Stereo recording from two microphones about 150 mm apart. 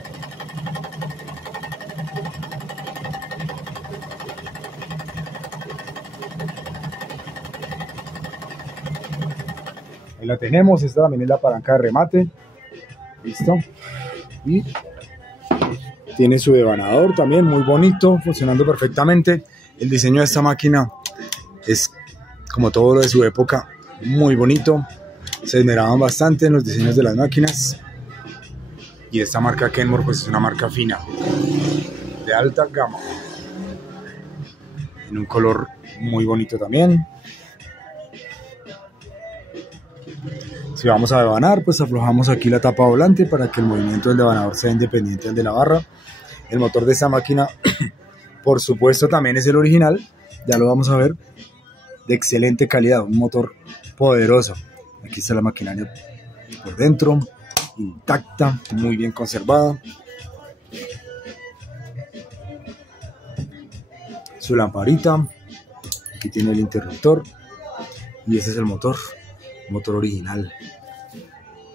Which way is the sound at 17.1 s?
40° left (ahead or behind).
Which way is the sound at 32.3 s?
25° right (ahead or behind).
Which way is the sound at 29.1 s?
5° right (ahead or behind).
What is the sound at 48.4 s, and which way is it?
Speech, 25° left (ahead or behind).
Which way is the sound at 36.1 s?
25° left (ahead or behind).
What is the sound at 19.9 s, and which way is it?
Speech, 5° right (ahead or behind).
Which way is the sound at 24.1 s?
10° left (ahead or behind).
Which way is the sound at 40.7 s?
10° left (ahead or behind).